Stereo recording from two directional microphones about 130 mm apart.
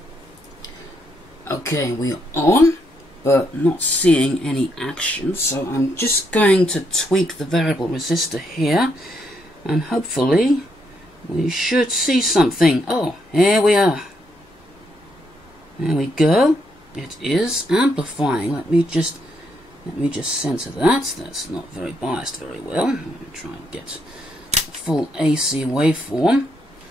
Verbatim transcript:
Okay, we are on, but not seeing any action, so I'm just going to tweak the variable resistor here, and hopefully we should see something. Oh, here we are. There we go. It is amplifying. Let me just let me just center that. That's not very biased very well. I'm going to try and get a full A C waveform.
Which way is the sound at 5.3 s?
20° left (ahead or behind).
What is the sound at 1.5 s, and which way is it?
Speech, 20° left (ahead or behind).